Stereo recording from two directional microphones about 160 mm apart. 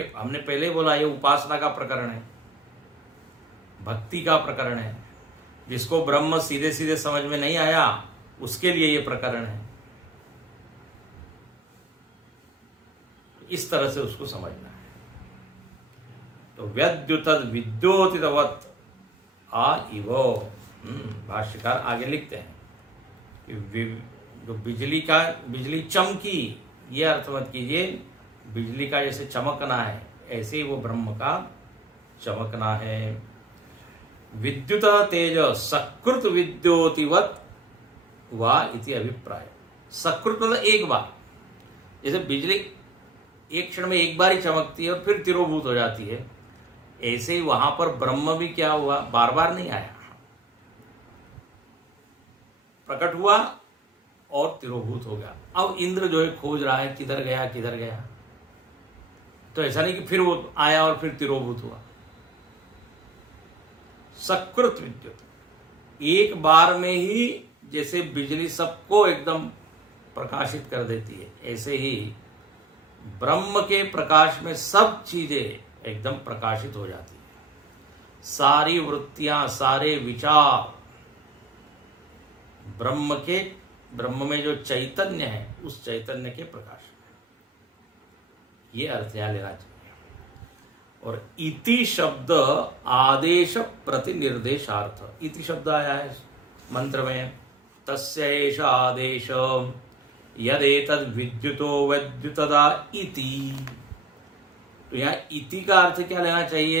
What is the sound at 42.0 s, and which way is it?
Speech, 25° right (ahead or behind).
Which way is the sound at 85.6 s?
20° right (ahead or behind).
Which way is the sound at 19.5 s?
15° right (ahead or behind).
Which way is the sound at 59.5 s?
20° right (ahead or behind).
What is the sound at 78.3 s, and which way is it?
Speech, 20° right (ahead or behind).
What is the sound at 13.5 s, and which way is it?
Speech, 15° right (ahead or behind).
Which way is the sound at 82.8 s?
20° right (ahead or behind).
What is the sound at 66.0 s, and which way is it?
Speech, 15° right (ahead or behind).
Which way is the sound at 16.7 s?
15° right (ahead or behind).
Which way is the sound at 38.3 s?
20° right (ahead or behind).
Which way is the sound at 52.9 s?
20° right (ahead or behind).